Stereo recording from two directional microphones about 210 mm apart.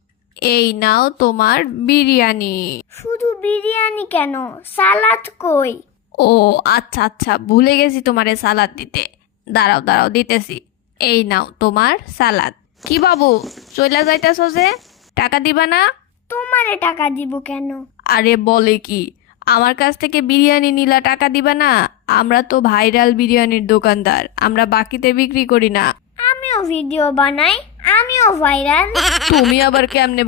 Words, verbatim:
এই নাও তোমার বিরিয়ানি। শুধু বিরিয়ানি কেন, সালাদ কই? ও আচ্ছা আচ্ছা, ভুলে গেছি তোমারে সালাদ দিতে। দাঁড়াও দাঁড়াও দিতেছি। এই নাও তোমার সালাদ। কি বাবু চইলা যাইতেছো যে, টাকা দিবা না? তোমারে টাকা দিব কেন? আরে বলে কি, আমার কাছ থেকে বিরিয়ানি নিলা টাকা দিবা না? আমরা তো ভাইরাল বিরিয়ানির দোকানদার, আমরা বাকিতে বিক্রি করি না। আমিও ভিডিও বানাই, আমিও ভাইরাল। তুমি আবার কেমনে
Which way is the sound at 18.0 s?
45° left (ahead or behind).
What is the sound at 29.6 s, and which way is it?
A woman's voice, 50° left (ahead or behind).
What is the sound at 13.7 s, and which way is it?
Speech, 45° left (ahead or behind).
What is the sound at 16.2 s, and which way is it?
A child's voice, 10° left (ahead or behind).